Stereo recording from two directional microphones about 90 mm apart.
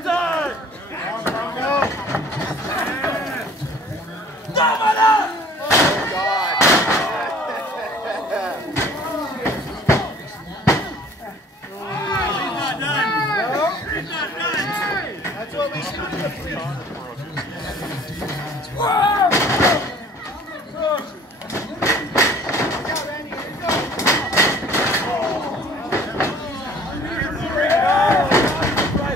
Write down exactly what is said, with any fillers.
That's what we should do.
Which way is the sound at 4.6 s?
60° left (ahead or behind).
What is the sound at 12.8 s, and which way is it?
Chatter, 40° left (ahead or behind).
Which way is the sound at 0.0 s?
10° left (ahead or behind).